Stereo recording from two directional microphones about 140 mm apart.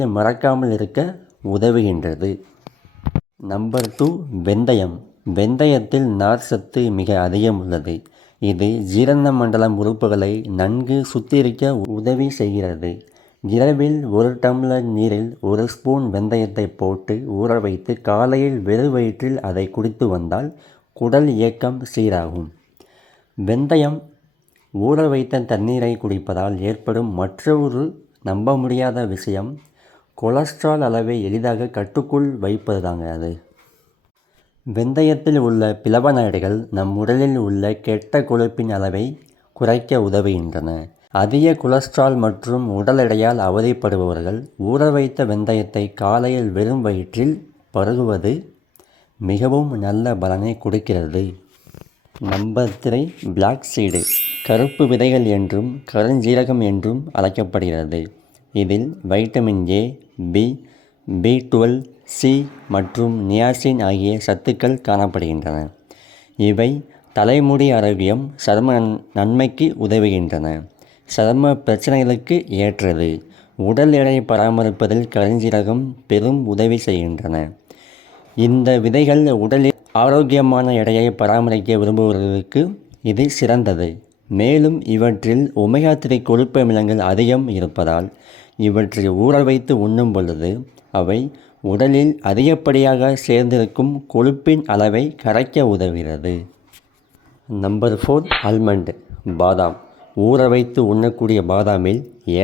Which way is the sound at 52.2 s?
15° left (ahead or behind).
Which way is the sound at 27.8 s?
5° left (ahead or behind).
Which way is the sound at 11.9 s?
25° left (ahead or behind).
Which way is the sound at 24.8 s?
15° left (ahead or behind).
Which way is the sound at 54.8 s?
35° left (ahead or behind).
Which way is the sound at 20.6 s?
25° left (ahead or behind).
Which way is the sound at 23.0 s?
10° left (ahead or behind).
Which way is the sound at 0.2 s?
20° left (ahead or behind).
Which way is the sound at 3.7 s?
Centre (ahead or behind).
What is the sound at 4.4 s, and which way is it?
Speech, 30° left (ahead or behind).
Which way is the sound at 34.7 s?
25° left (ahead or behind).